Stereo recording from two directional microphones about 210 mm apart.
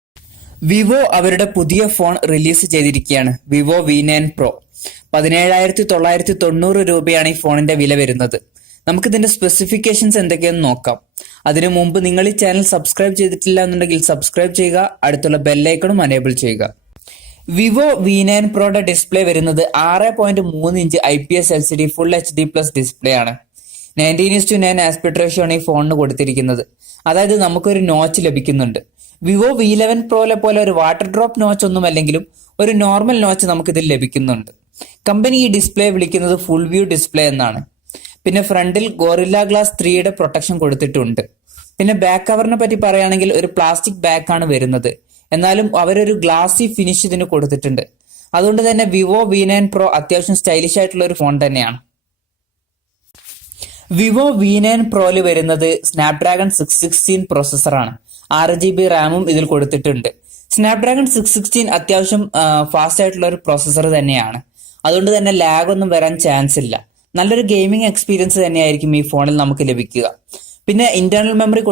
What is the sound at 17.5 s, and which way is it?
Speech, 30° right (ahead or behind).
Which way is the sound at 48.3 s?
40° right (ahead or behind).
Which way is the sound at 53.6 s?
30° right (ahead or behind).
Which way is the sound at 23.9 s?
35° right (ahead or behind).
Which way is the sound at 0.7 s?
40° right (ahead or behind).